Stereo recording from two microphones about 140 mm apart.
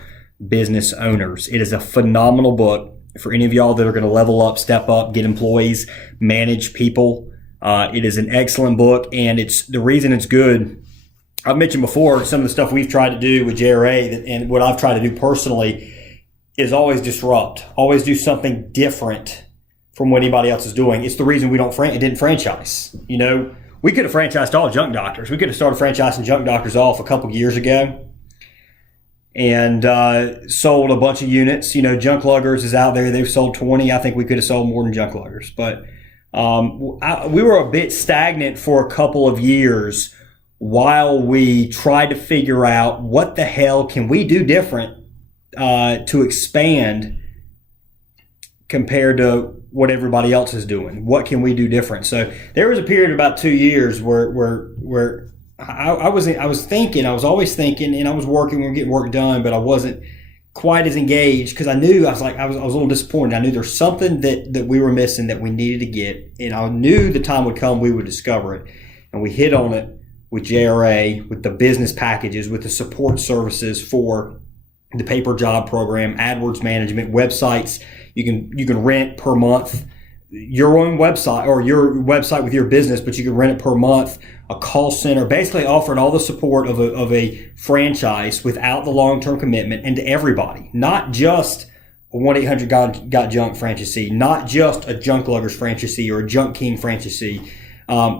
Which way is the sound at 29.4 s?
20° left (ahead or behind).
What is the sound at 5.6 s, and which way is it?
Speech, 15° left (ahead or behind).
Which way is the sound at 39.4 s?
15° left (ahead or behind).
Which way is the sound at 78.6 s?
15° left (ahead or behind).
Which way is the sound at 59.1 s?
20° left (ahead or behind).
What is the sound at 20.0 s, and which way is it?
Speech, 15° left (ahead or behind).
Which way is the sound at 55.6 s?
20° left (ahead or behind).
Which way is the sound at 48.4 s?
15° left (ahead or behind).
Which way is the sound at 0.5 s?
15° left (ahead or behind).